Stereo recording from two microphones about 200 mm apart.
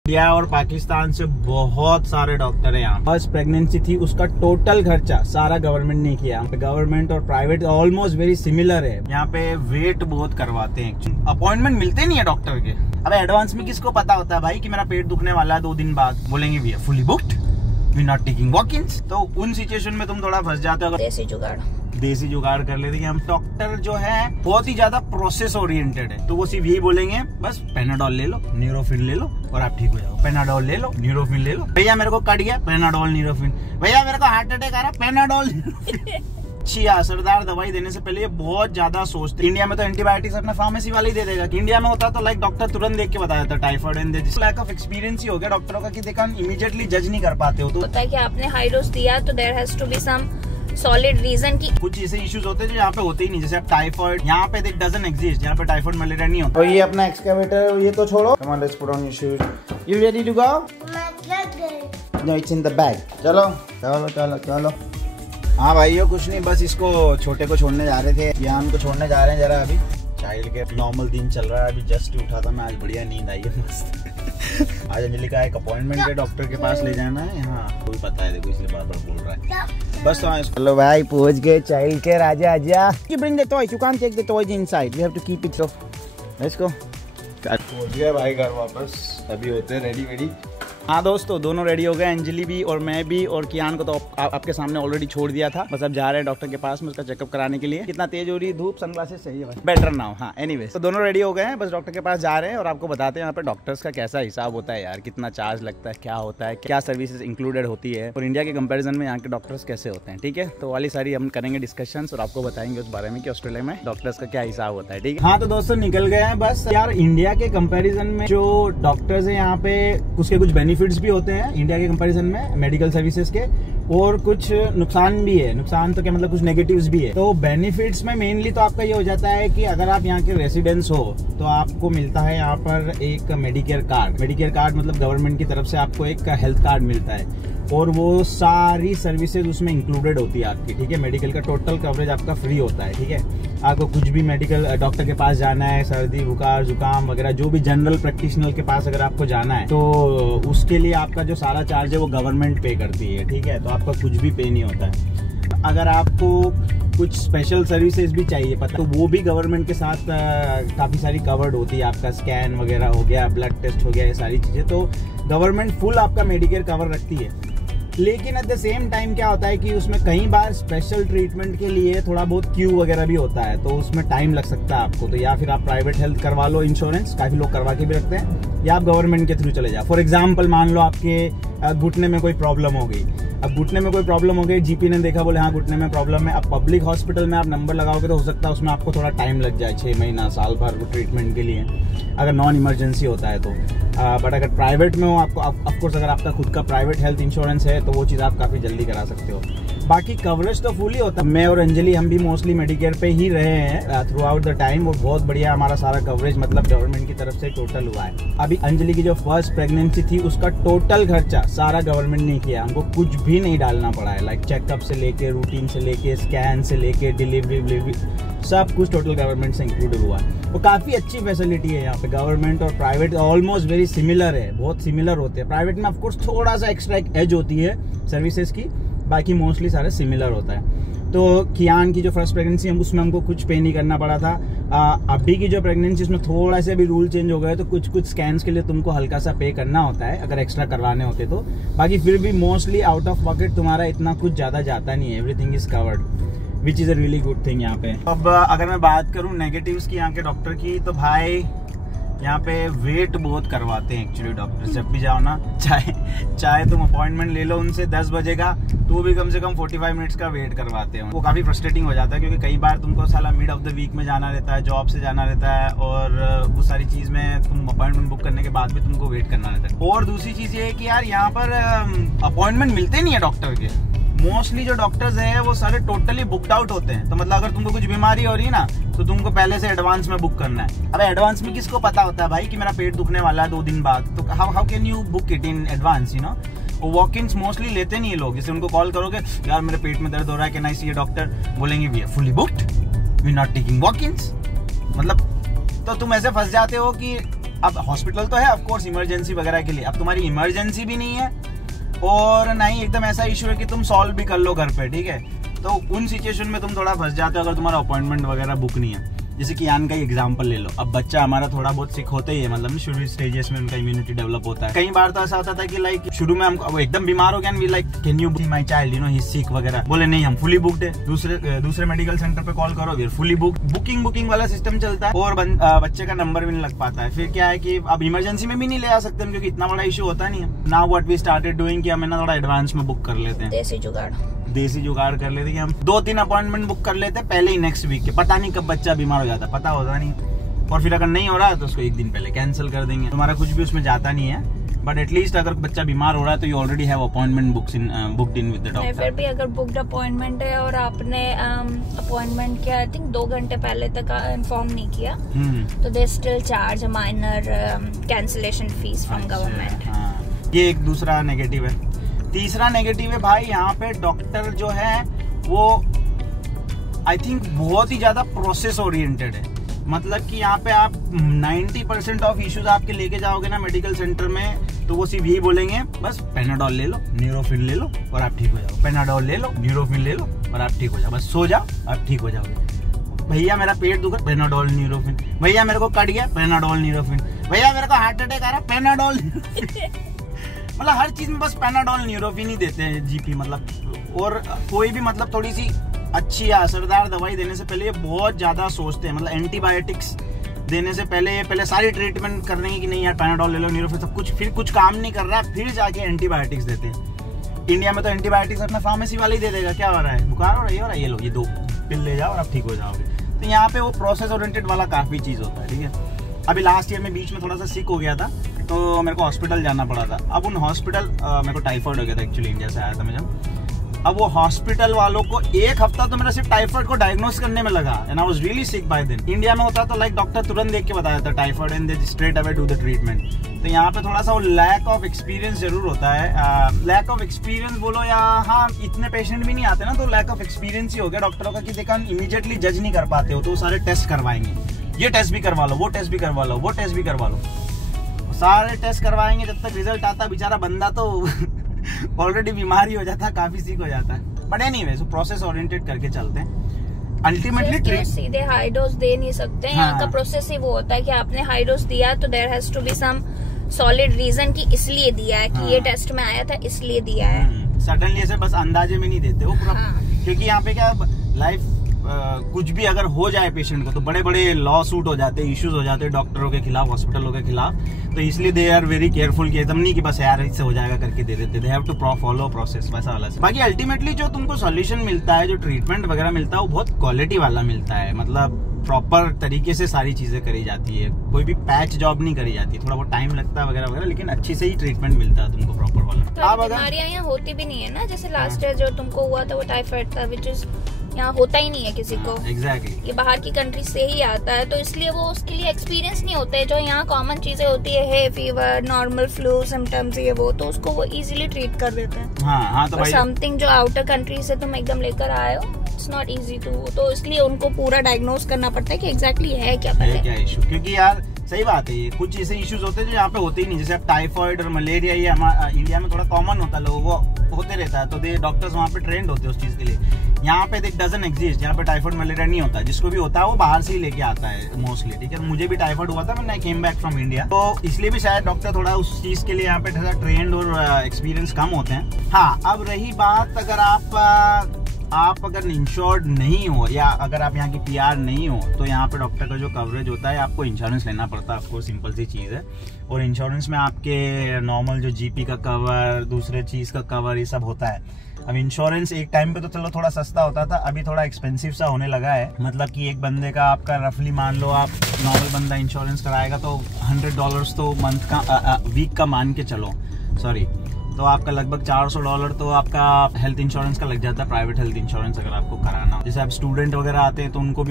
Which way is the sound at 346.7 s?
Centre (ahead or behind).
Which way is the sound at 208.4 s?
Centre (ahead or behind).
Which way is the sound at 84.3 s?
Centre (ahead or behind).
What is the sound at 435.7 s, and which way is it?
Speech, centre (ahead or behind).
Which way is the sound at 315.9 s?
Centre (ahead or behind).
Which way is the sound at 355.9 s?
30° left (ahead or behind).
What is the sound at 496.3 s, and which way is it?
A woman's voice, 35° left (ahead or behind).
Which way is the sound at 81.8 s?
Centre (ahead or behind).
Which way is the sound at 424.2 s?
Centre (ahead or behind).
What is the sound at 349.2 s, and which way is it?
Speech, 30° left (ahead or behind).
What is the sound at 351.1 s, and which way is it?
Speech, 30° left (ahead or behind).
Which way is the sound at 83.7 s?
15° right (ahead or behind).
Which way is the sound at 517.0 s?
30° left (ahead or behind).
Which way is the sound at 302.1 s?
Centre (ahead or behind).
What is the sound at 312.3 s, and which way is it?
Speech, centre (ahead or behind).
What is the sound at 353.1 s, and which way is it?
Speech, 30° left (ahead or behind).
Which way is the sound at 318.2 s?
Centre (ahead or behind).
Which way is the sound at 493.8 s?
10° left (ahead or behind).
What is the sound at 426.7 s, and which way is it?
Speech, centre (ahead or behind).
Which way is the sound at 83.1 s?
5° right (ahead or behind).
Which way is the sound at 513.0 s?
40° left (ahead or behind).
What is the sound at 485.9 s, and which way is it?
Speech, 10° left (ahead or behind).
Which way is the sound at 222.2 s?
Centre (ahead or behind).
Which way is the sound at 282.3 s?
Centre (ahead or behind).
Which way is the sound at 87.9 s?
Centre (ahead or behind).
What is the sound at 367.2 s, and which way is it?
Speech, centre (ahead or behind).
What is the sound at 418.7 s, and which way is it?
Speech, centre (ahead or behind).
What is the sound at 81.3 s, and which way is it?
Speech, 20° left (ahead or behind).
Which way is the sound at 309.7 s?
15° left (ahead or behind).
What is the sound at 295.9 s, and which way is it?
Speech, centre (ahead or behind).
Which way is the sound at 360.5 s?
Centre (ahead or behind).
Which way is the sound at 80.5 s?
Centre (ahead or behind).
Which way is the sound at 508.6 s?
40° left (ahead or behind).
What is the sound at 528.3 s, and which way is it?
Speech, centre (ahead or behind).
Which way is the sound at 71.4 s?
Centre (ahead or behind).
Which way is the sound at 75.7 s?
Centre (ahead or behind).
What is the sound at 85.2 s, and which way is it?
Speech, 15° left (ahead or behind).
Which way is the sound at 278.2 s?
5° left (ahead or behind).